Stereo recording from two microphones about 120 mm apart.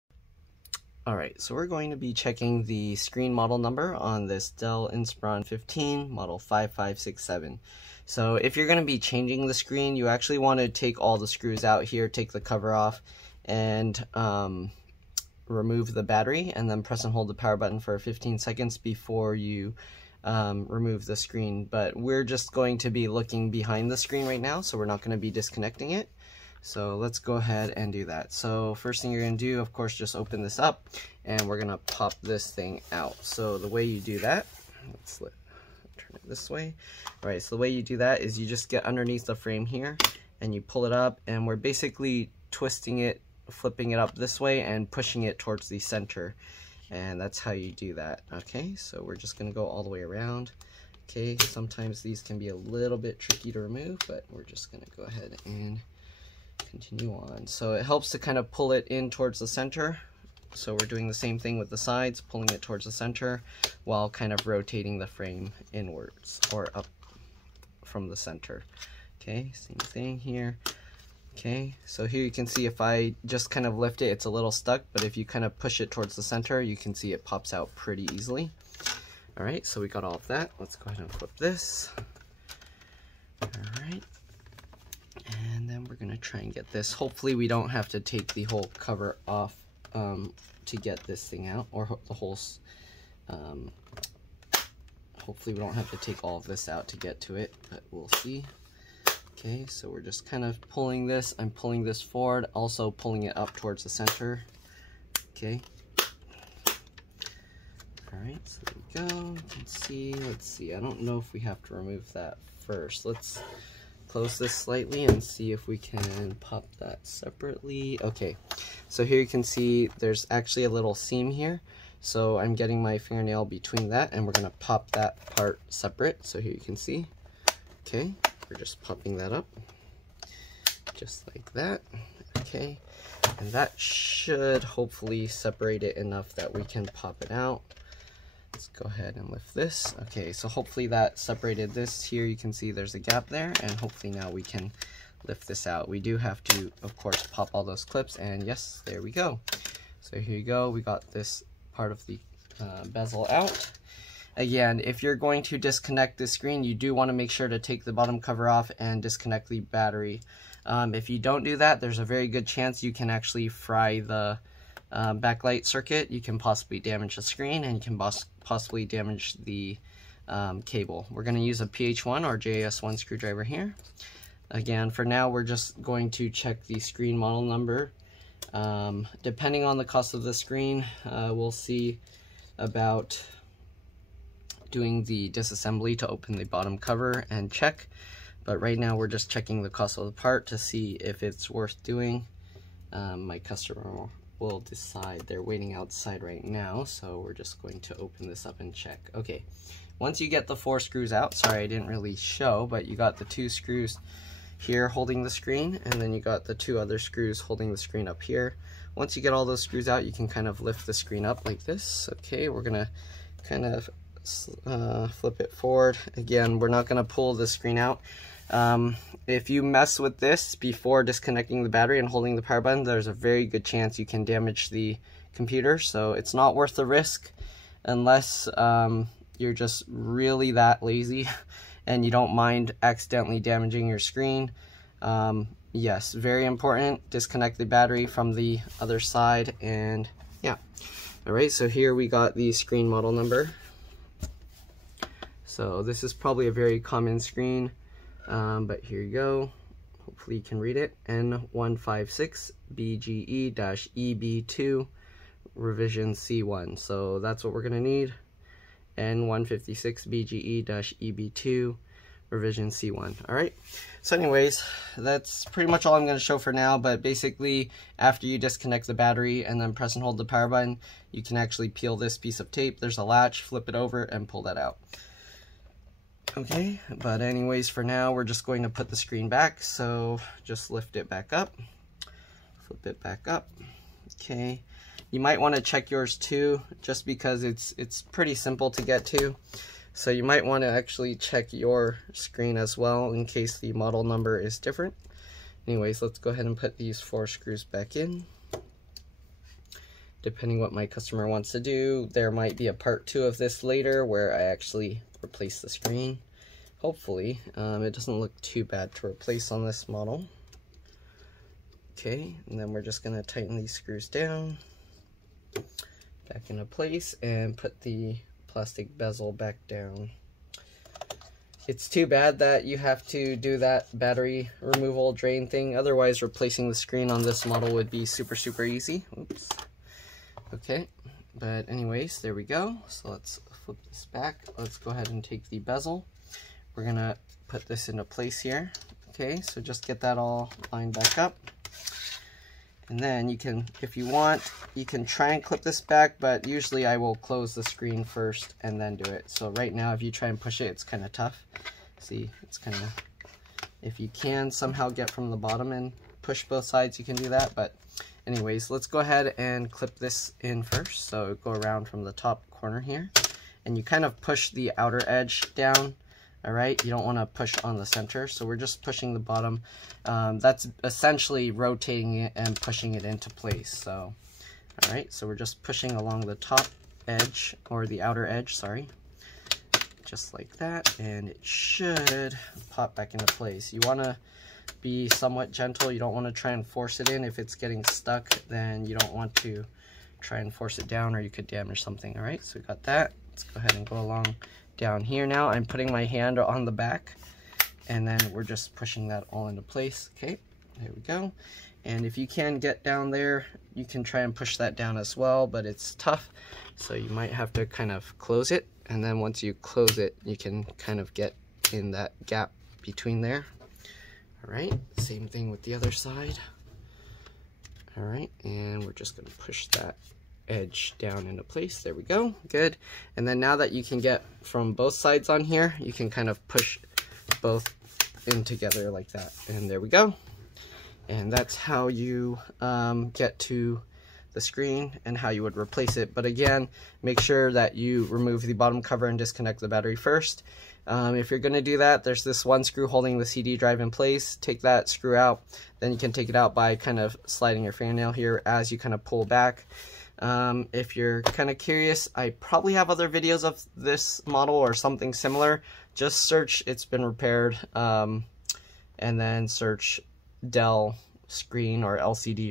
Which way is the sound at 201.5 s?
15° left (ahead or behind).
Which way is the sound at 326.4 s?
40° left (ahead or behind).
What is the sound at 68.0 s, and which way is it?
Speech, 15° left (ahead or behind).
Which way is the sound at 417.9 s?
40° left (ahead or behind).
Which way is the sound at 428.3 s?
35° left (ahead or behind).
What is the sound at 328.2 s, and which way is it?
Speech, 15° left (ahead or behind).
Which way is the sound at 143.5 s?
5° left (ahead or behind).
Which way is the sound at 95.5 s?
35° left (ahead or behind).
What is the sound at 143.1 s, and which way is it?
Speech, 20° left (ahead or behind).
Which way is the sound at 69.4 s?
10° left (ahead or behind).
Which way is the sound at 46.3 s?
20° left (ahead or behind).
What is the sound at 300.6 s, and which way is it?
Speech, 50° left (ahead or behind).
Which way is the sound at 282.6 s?
25° left (ahead or behind).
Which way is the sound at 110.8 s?
55° left (ahead or behind).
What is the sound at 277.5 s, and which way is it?
Speech, 25° left (ahead or behind).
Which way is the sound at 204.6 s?
20° left (ahead or behind).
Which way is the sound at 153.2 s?
65° left (ahead or behind).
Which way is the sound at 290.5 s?
40° left (ahead or behind).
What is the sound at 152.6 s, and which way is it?
Speech, 65° left (ahead or behind).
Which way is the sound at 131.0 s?
45° left (ahead or behind).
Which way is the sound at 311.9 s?
25° left (ahead or behind).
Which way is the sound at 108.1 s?
15° left (ahead or behind).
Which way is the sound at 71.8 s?
30° left (ahead or behind).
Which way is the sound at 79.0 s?
20° left (ahead or behind).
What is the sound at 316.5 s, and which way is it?
Speech, 90° left.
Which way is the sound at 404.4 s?
Centre (ahead or behind).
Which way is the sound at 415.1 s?
50° left (ahead or behind).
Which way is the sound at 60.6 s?
5° left (ahead or behind).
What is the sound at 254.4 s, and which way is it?
Speech, 15° left (ahead or behind).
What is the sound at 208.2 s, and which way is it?
Speech, 30° left (ahead or behind).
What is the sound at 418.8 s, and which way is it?
Speech, 60° left (ahead or behind).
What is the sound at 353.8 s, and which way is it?
Speech, 40° left (ahead or behind).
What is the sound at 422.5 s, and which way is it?
Speech, 15° left (ahead or behind).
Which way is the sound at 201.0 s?
25° left (ahead or behind).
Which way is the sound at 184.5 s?
50° left (ahead or behind).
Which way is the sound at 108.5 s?
30° left (ahead or behind).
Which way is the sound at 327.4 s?
45° left (ahead or behind).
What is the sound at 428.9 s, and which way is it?
Speech, 55° left (ahead or behind).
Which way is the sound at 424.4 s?
60° left (ahead or behind).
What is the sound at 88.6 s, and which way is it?
Speech, 50° left (ahead or behind).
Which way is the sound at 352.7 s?
20° left (ahead or behind).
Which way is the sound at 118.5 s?
25° left (ahead or behind).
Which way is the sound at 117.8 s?
50° left (ahead or behind).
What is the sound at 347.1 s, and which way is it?
Speech, 40° left (ahead or behind).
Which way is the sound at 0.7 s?
15° left (ahead or behind).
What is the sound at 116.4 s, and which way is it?
Speech, 90° left.